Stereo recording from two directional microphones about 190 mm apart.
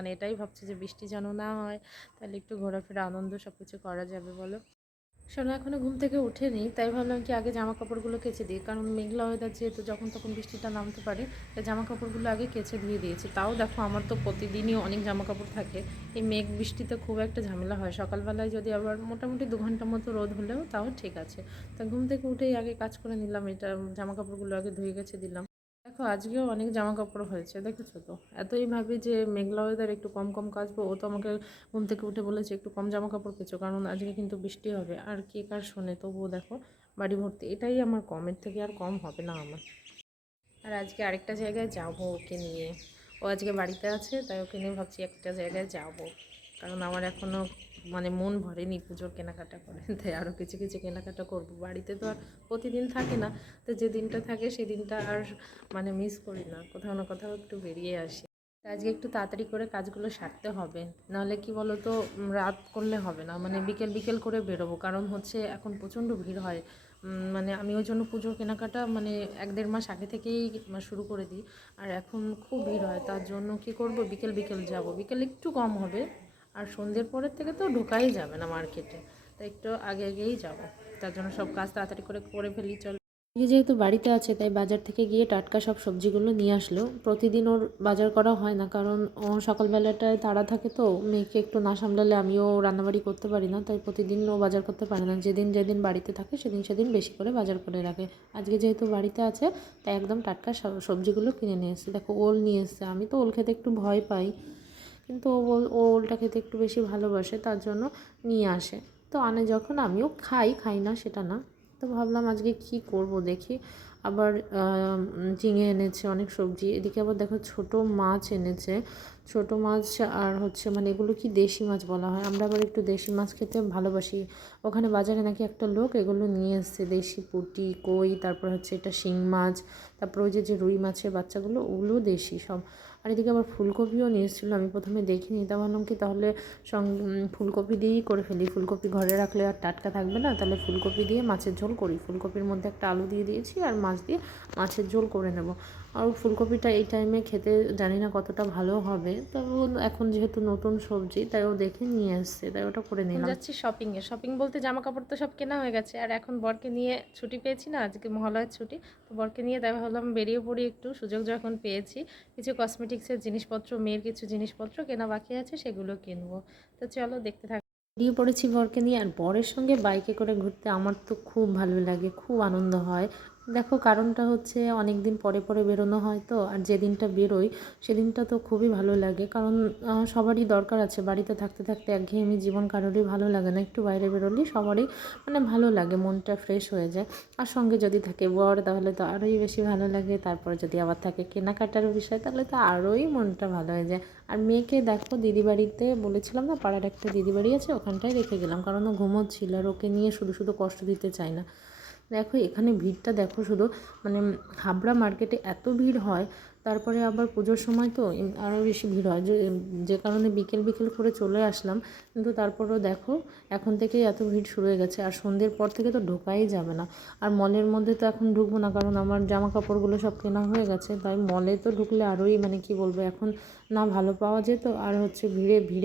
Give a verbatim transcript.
মানে এটাই ভাবছি যে বৃষ্টি যেন না হয়, তাহলে একটু ঘোরাফেরা আনন্দ সব কিছু করা যাবে বলো। সোনা এখনও ঘুম থেকে উঠেনি, তাই ভাবলাম কি আগে জামা কাপড়গুলো কেচে দিই, কারণ মেঘলা ওয়েদার যেহেতু যখন তখন বৃষ্টিটা নামতে পারে, তাই জামা কাপড়গুলো আগে কেচে ধুয়ে দিয়েছি। তাও দেখো আমার তো প্রতিদিনই অনেক জামা কাপড় থাকে, এই মেঘ বৃষ্টিতে খুব একটা ঝামেলা হয়। সকালবেলায় যদি আবার মোটামুটি দু ঘন্টা মতো রোদ হলেও তাও ঠিক আছে। তা ঘুম থেকে উঠেই আগে কাজ করে নিলাম, এটা জামা কাপড়গুলো আগে ধুয়ে গেছে দিলাম। দেখো আজকেও অনেক জামা কাপড় হয়েছে, দেখেছো তো। এতই ভাবি যে মেঘলা ওয়েদার একটু কম কম কাচবো, ও তো আমাকে ঘুম থেকে উঠে বলেছে একটু কম জামা কাপড় কেচো, কারণ আজকে কিন্তু বৃষ্টি হবে। আর কে কার শোনে, তবুও দেখো বাড়ি ভর্তি, এটাই আমার কমের থেকে আর কম হবে না আমার। আর আজকে আরেকটা জায়গায় যাবো ওকে নিয়ে, ও আজকে বাড়িতে আছে, তাই ওকে নিয়ে ভাবছি একটা জায়গায় যাব, কারণ আমার এখনও মানে মন ভরেনি পুজোর কেনাকাটা করে, তাই আরও কিছু কিছু কেনাকাটা করবো। বাড়িতে তো আর প্রতিদিন থাকে না, তো যে দিনটা থাকে সেই দিনটা আর মানে মিস করি না, কোথাও না কোথাও একটু বেরিয়ে আসি। আজকে একটু তাড়াতাড়ি করে কাজগুলো সারতে হবে, নাহলে কি বলো তো রাত করলে হবে না, মানে বিকেল বিকেল করে বেরোবো, কারণ হচ্ছে এখন প্রচণ্ড ভিড় হয়। মানে আমি ওই জন্য পুজোর কেনাকাটা মানে এক দেড় মাস আগে থেকেই শুরু করে দিই, আর এখন খুব ভিড় হয়, তার জন্য কি করব বিকেল বিকেল যাব, বিকেল একটু কম হবে, আর সন্ধ্যের পরের থেকে তো ঢোকাই যাবে না মার্কেটে, তাই একটু আগে আগেই যাব, তার জন্য সব কাজ তাড়াতাড়ি করে করে ফেলি। চল যেহেতু বাড়িতে আছে, তাই বাজার থেকে গিয়ে টাটকা সব সবজিগুলো নিয়ে আসলো। প্রতিদিন ওর বাজার করা হয় না, কারণ ও সকালবেলাটায় তাড়া থাকে, তো মেয়েকে একটু না সামলালে আমিও রান্নাবাড়ি করতে পারি না, তাই প্রতিদিন ও বাজার করতে পারে না। যেদিন যেদিন বাড়িতে থাকে সেদিন সেদিন বেশি করে বাজার করে রাখে। আজকে যেহেতু বাড়িতে আছে, তাই একদম টাটকা সবজিগুলো কিনে নিয়ে এসেছে। দেখো ওল নিয়ে এসছে, আমি তো ওল খেতে একটু ভয় পাই, কিন্তু ও ও ওলটা খেতে একটু বেশি ভালোবাসে, তার জন্য নিয়ে আসে। তো আনে যখন আমিও খাই খাই না সেটা না, তো ভাবলাম আজকে কি করব দেখি। আবার ঝিঙে এনেছে, অনেক সবজি। এদিকে আবার দেখো ছোট মাছ এনেছে, ছোট মাছ আর হচ্ছে মানে এগুলো কি দেশি মাছ বলা হয়, আমরা আবার একটু দেশি মাছ খেতে ভালোবাসি। ওখানে বাজারে নাকি একটা লোক এগুলো নিয়ে এসছে, দেশি পুঁটি, কই, তারপর হচ্ছে এটা শিং মাছ, তারপর ওই যে যে রুই মাছের বাচ্চাগুলো, ওগুলো দেশি সব। আর এদিকে আবার ফুলকপিও নিয়ে এসেছিলো, আমি প্রথমে দেখিনি, তা ভাবলাম কি তাহলে সঙ্গে ফুলকপি দিয়েই করে ফেলি, ফুলকপি ঘরে রাখলে আর টাটকা থাকবে না, তাহলে ফুলকপি দিয়ে মাছের ঝোল করি। ফুলকপির মধ্যে একটা আলু দিয়ে দিয়েছি, আর মাছ দিয়ে মাছের ঝোল করে নেব। আর ফুলকপিটা এই টাইমে খেতে জানি না কতটা ভালো হবে, তবে এখন যেহেতু নতুন সবজি, তাই ও দেখে নিয়ে আসছে, তাই ওটা করে নিলাম। যাচ্ছি শপিংয়ে। শপিং বলতে জামা কাপড় তো সব কেনা হয়ে গেছে, আর এখন বরকে নিয়ে ছুটি পেয়েছি না, আজকে মহালয়ের ছুটি, তো বরকে নিয়ে তাই ভাবলাম বেরিয়ে পড়ি একটু, সুযোগ যখন পেয়েছি। কিছু কসমেটিক্সের জিনিসপত্র, মেয়ের কিছু জিনিসপত্র কেনা বাকি আছে, সেগুলো কিনবো। তো চলো দেখতে থাক। বেরিয়ে পড়েছি বরকে নিয়ে, আর বরের সঙ্গে বাইকে করে ঘুরতে আমার তো খুব ভালো লাগে, খুব আনন্দ হয়। দেখো কারণটা হচ্ছে অনেক দিন পরে পরে বেরোনো হয় তো, আর যেদিনটা বেরোই সেদিনটা তো খুবই ভালো লাগে, কারণ সবারই দরকার আছে, বাড়িতে থাকতে থাকতে একঘেয়েমি জীবন কারোরই ভালো লাগে না, একটু বাইরে বেরোলেই সবারই মানে ভালো লাগে, মনটা ফ্রেশ হয়ে যায়। আর সঙ্গে যদি থাকে বর, তাহলে তো আরোই বেশি ভালো লাগে। তারপর যদি আবার থাকে কেনাকাটার বিষয়, তাহলে তো আরোই মনটা ভালো হয়ে যায়। আর মেয়েকে দেখো দিদি বাড়িতে বলেছিলাম না, পাড়ার একটা দিদি বাড়ি আছে, ওখানটায় রেখে গেলাম, কারণ ও ঘুমোচ্ছিল, আর ওকে নিয়ে শুধু শুধু কষ্ট দিতে চাই না। দেখো এখানে ভিড়টা দেখো শুধু, মানে হাবড়া মার্কেটে এত ভিড় হয়, তারপরে আবার পুজোর সময় তো আরও বেশি ভিড় হয়, যে কারণে বিকেল বিকেল করে চলে আসলাম। কিন্তু তারপরেও দেখো এখন থেকেই এত ভিড় শুরু হয়ে গেছে, আর সন্ধ্যের পর থেকে তো ঢোকাই যাবে না। আর মলের মধ্যে তো এখন ঢুকবো না, কারণ আমার জামা কাপড়গুলো সব কেনা হয়ে গেছে, তাই মলে তো ঢুকলে আরোই মানে কি বলবো, এখন না ভালো পাওয়া যেত, আর হচ্ছে ভিড়ে ভিড়ে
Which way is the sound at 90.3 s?
25° right (ahead or behind).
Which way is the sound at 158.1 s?
Centre (ahead or behind).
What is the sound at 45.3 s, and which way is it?
A woman's voice, centre (ahead or behind).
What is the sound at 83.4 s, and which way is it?
Speech, 30° right (ahead or behind).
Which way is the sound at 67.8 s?
5° left (ahead or behind).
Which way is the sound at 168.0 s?
25° right (ahead or behind).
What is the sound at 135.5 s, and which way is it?
A woman's voice, 15° right (ahead or behind).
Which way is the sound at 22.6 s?
Centre (ahead or behind).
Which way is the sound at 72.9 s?
5° left (ahead or behind).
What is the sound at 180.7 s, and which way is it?
Speech, 20° right (ahead or behind).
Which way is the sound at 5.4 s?
Centre (ahead or behind).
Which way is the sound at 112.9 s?
20° right (ahead or behind).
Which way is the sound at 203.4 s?
15° right (ahead or behind).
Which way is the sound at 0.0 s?
Centre (ahead or behind).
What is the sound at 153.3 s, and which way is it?
A woman's voice, centre (ahead or behind).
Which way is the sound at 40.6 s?
Centre (ahead or behind).